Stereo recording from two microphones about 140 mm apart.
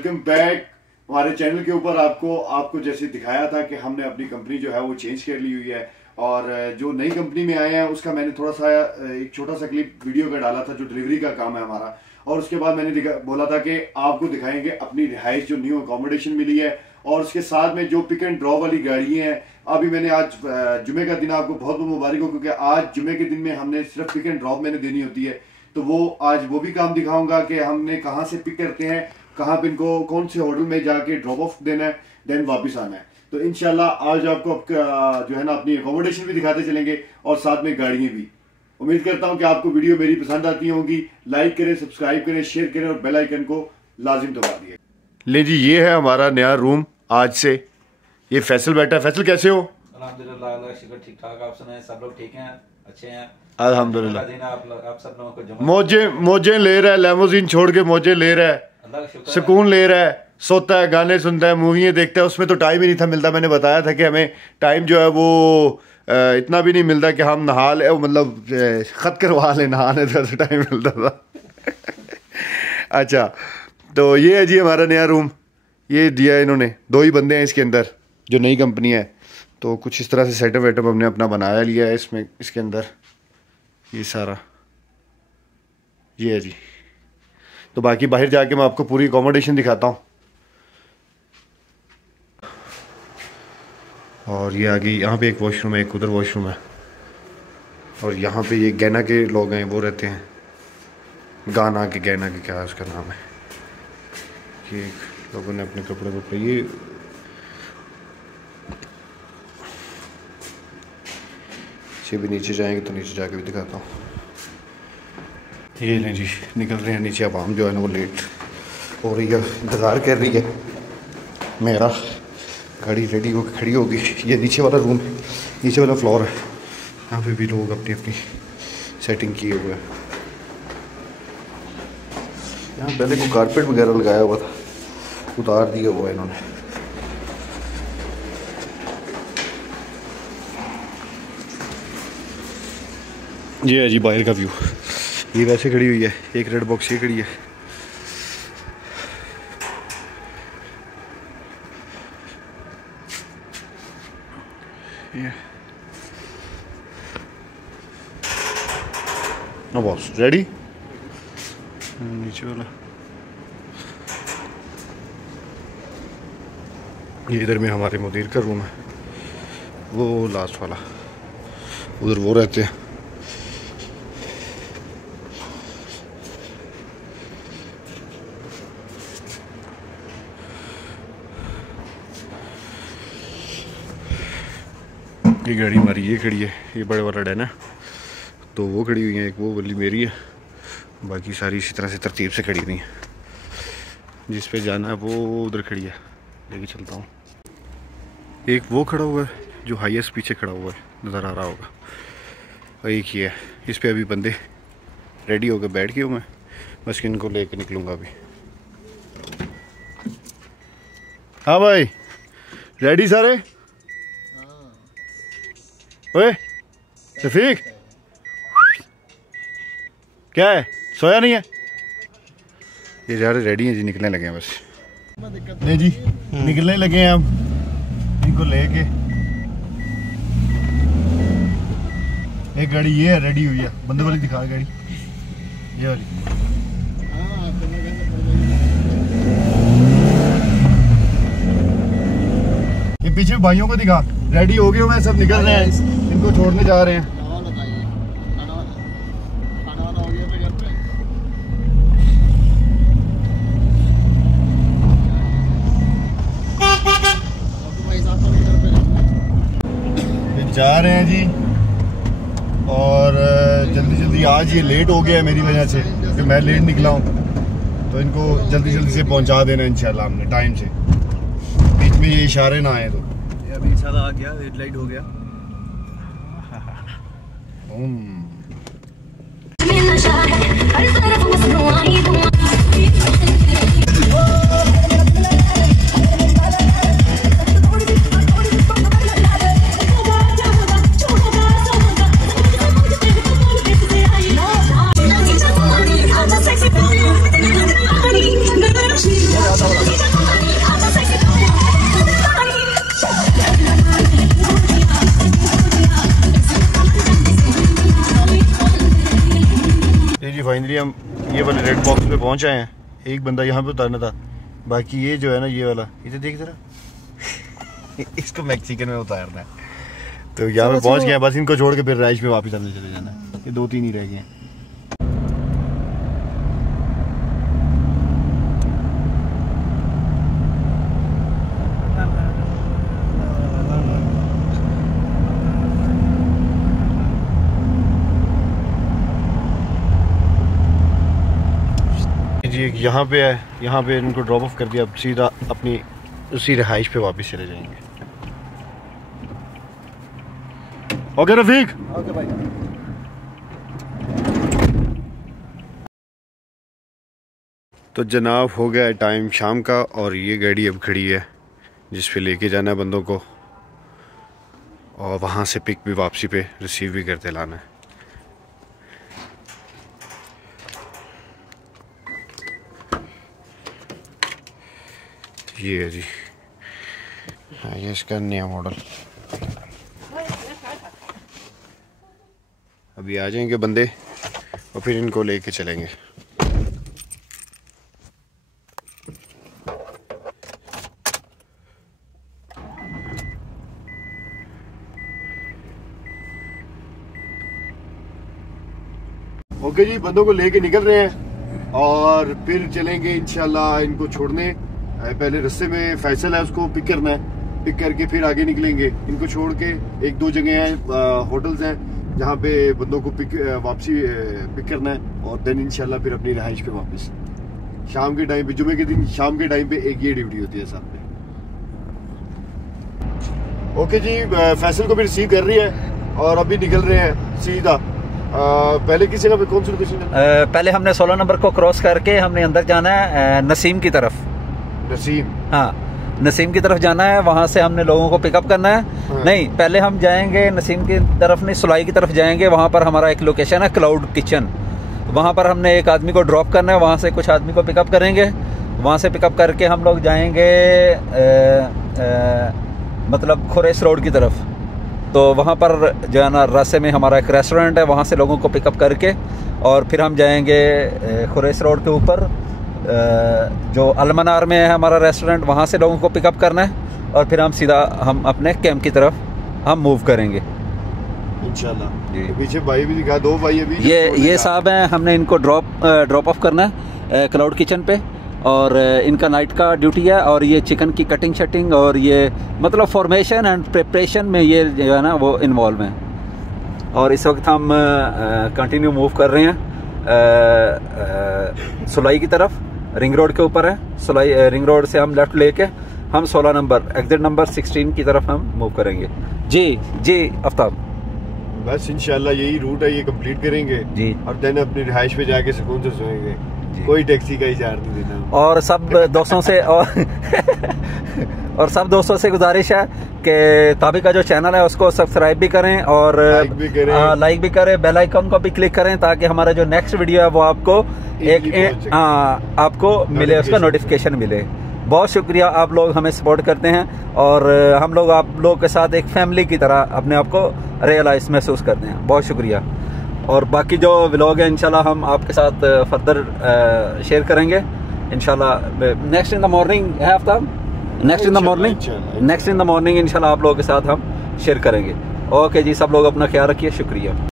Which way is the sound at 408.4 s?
35° right (ahead or behind).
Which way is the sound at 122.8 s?
20° right (ahead or behind).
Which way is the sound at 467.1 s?
10° left (ahead or behind).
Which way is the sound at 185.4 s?
20° right (ahead or behind).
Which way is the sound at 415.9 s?
35° right (ahead or behind).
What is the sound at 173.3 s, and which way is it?
Train, 25° right (ahead or behind).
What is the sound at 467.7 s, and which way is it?
Speech, 5° right (ahead or behind).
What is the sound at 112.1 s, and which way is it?
A man's voice, 15° right (ahead or behind).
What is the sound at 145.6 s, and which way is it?
Speech, 5° right (ahead or behind).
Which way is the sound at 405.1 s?
30° right (ahead or behind).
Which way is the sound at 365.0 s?
Centre (ahead or behind).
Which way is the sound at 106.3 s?
40° right (ahead or behind).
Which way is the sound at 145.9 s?
15° right (ahead or behind).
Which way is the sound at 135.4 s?
15° right (ahead or behind).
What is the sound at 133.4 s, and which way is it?
Speech, 15° right (ahead or behind).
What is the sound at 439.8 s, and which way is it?
Speech, 15° left (ahead or behind).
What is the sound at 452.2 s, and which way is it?
Vehicle, 15° left (ahead or behind).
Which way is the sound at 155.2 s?
5° right (ahead or behind).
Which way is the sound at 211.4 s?
10° left (ahead or behind).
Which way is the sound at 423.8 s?
30° right (ahead or behind).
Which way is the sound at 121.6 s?
40° right (ahead or behind).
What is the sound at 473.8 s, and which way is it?
Speech, 30° right (ahead or behind).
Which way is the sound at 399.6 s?
30° right (ahead or behind).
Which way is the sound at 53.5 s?
10° right (ahead or behind).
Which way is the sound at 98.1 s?
20° right (ahead or behind).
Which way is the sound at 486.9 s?
15° right (ahead or behind).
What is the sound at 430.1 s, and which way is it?
Speech, 5° left (ahead or behind).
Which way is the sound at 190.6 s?
20° right (ahead or behind).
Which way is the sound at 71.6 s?
15° right (ahead or behind).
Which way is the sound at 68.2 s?
30° right (ahead or behind).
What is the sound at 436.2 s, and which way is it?
Speech, 15° right (ahead or behind).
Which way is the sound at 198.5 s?
15° left (ahead or behind).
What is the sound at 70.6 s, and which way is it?
Speech, 15° right (ahead or behind).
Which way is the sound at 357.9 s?
10° right (ahead or behind).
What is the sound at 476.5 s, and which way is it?
Speech, 45° right (ahead or behind).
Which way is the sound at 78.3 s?
50° right (ahead or behind).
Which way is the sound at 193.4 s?
25° right (ahead or behind).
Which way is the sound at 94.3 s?
25° right (ahead or behind).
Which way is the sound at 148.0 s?
25° right (ahead or behind).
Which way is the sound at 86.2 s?
15° right (ahead or behind).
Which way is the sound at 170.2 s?
10° right (ahead or behind).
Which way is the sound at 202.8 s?
10° left (ahead or behind).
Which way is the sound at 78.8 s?
25° right (ahead or behind).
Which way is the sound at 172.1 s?
35° right (ahead or behind).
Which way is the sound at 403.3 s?
25° right (ahead or behind).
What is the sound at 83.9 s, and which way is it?
A man's voice, 15° right (ahead or behind).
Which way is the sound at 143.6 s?
45° right (ahead or behind).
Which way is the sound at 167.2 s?
15° right (ahead or behind).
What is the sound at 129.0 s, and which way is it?
A man's voice, 20° right (ahead or behind).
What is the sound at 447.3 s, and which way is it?
Speech, 15° left (ahead or behind).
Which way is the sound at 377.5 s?
40° right (ahead or behind).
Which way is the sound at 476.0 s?
25° right (ahead or behind).